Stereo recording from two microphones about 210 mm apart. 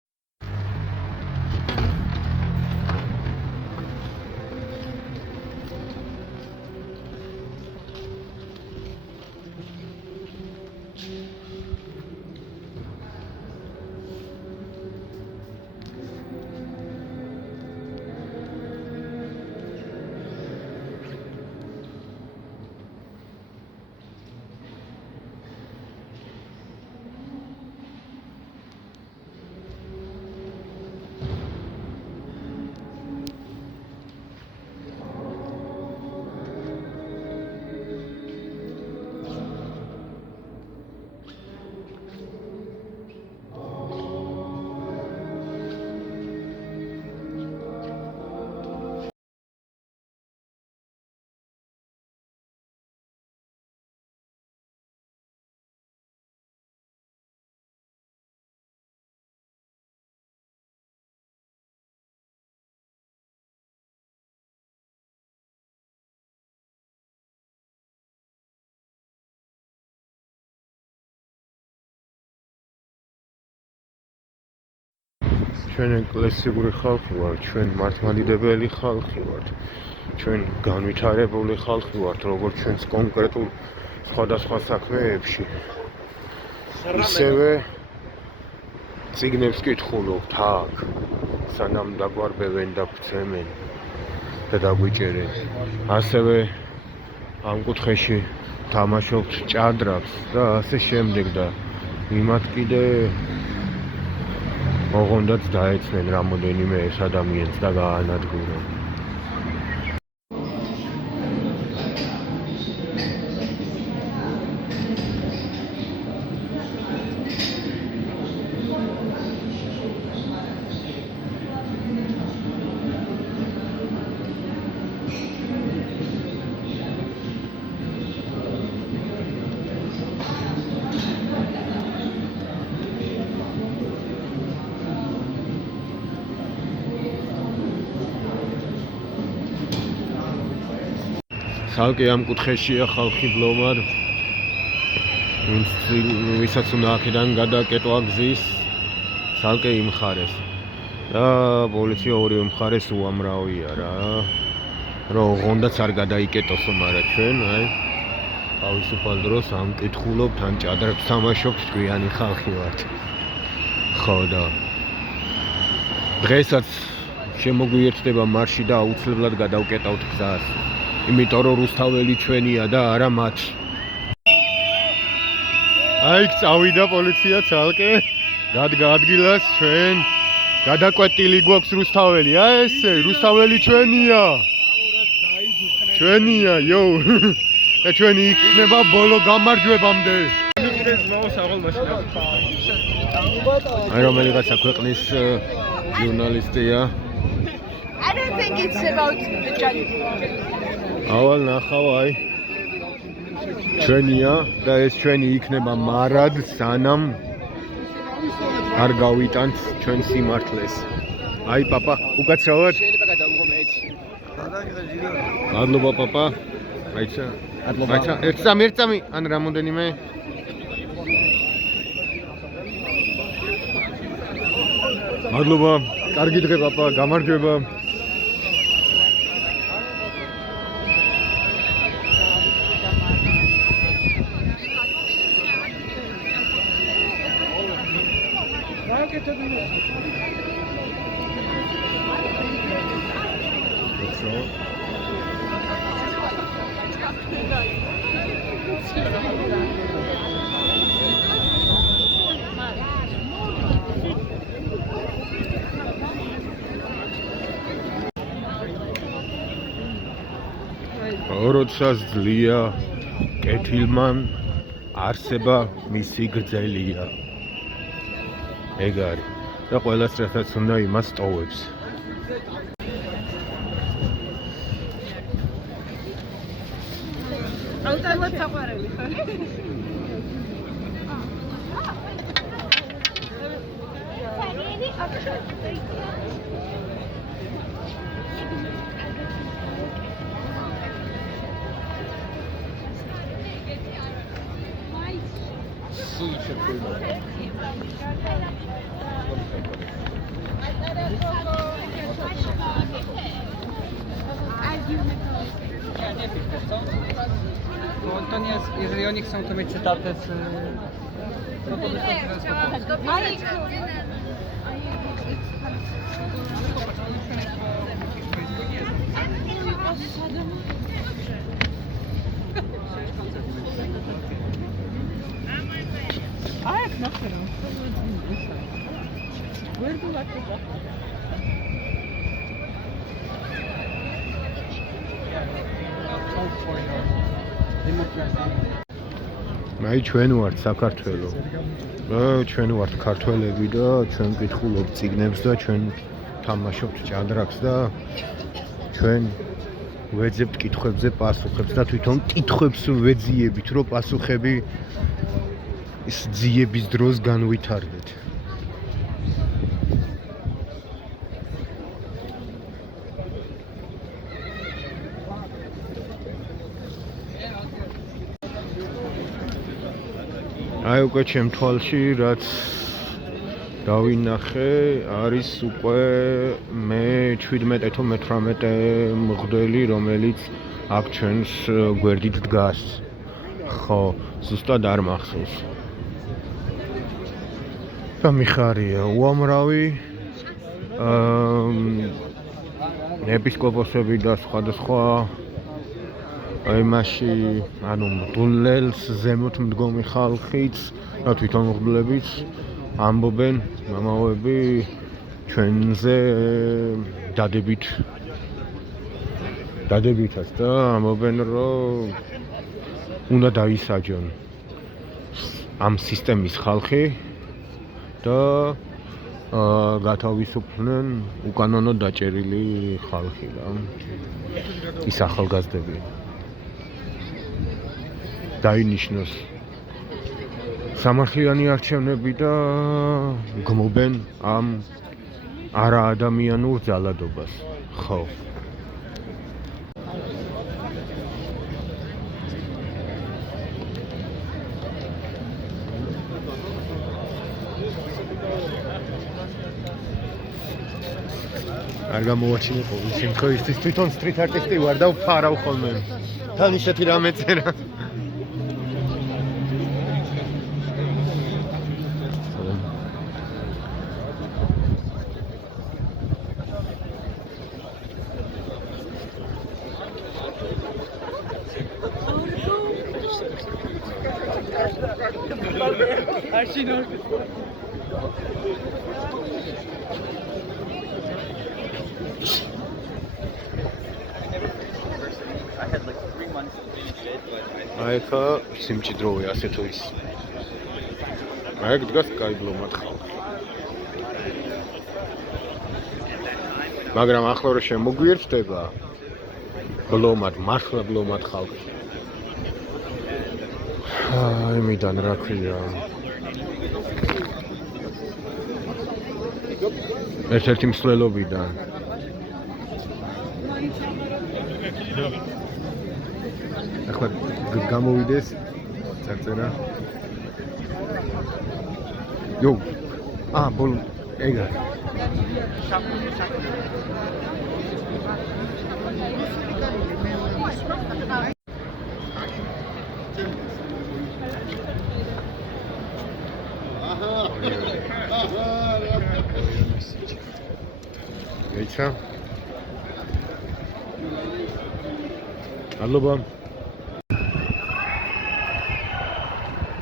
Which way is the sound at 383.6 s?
15° right (ahead or behind).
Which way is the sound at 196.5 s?
15° right (ahead or behind).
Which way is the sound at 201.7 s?
35° right (ahead or behind).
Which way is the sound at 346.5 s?
5° left (ahead or behind).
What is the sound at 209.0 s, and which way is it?
Speech, 15° right (ahead or behind).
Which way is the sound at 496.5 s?
45° right (ahead or behind).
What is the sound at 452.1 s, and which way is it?
Speech, 5° right (ahead or behind).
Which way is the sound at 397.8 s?
10° right (ahead or behind).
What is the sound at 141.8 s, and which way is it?
Speech, centre (ahead or behind).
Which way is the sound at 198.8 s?
15° right (ahead or behind).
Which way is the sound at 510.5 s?
Centre (ahead or behind).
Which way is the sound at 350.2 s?
5° left (ahead or behind).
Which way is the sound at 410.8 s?
Centre (ahead or behind).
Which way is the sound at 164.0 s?
Centre (ahead or behind).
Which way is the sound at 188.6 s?
30° right (ahead or behind).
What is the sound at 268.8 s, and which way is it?
Speech, centre (ahead or behind).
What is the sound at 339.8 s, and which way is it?
Speech, 5° left (ahead or behind).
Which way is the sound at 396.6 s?
10° right (ahead or behind).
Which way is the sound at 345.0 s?
Centre (ahead or behind).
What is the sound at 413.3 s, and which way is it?
Speech, 10° right (ahead or behind).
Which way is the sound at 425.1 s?
15° right (ahead or behind).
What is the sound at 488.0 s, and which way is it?
Speech, 5° left (ahead or behind).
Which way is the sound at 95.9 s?
10° right (ahead or behind).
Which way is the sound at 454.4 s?
15° right (ahead or behind).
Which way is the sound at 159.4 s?
5° left (ahead or behind).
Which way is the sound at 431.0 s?
10° right (ahead or behind).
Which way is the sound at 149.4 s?
Centre (ahead or behind).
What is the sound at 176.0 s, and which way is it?
Speech, 5° left (ahead or behind).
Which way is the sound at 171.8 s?
15° left (ahead or behind).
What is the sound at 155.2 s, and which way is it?
Speech, centre (ahead or behind).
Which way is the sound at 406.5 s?
20° right (ahead or behind).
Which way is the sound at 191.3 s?
45° right (ahead or behind).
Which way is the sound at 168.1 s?
10° right (ahead or behind).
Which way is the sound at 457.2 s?
Centre (ahead or behind).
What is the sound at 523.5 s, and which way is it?
A man's voice, 15° left (ahead or behind).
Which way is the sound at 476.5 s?
45° right (ahead or behind).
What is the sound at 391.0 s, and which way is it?
Speech, 10° right (ahead or behind).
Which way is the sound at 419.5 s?
20° right (ahead or behind).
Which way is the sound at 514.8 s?
35° left (ahead or behind).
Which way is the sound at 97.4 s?
5° right (ahead or behind).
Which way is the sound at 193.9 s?
10° right (ahead or behind).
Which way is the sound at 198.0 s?
5° right (ahead or behind).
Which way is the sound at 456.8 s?
15° left (ahead or behind).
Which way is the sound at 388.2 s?
10° right (ahead or behind).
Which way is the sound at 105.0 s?
5° right (ahead or behind).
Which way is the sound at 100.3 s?
15° right (ahead or behind).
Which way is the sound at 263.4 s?
5° left (ahead or behind).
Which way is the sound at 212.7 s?
50° left (ahead or behind).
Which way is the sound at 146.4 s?
5° left (ahead or behind).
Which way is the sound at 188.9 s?
15° right (ahead or behind).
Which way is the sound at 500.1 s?
10° left (ahead or behind).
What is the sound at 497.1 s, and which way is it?
Speech, centre (ahead or behind).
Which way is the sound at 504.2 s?
15° left (ahead or behind).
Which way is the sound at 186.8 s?
5° right (ahead or behind).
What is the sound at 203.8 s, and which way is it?
Speech, 20° right (ahead or behind).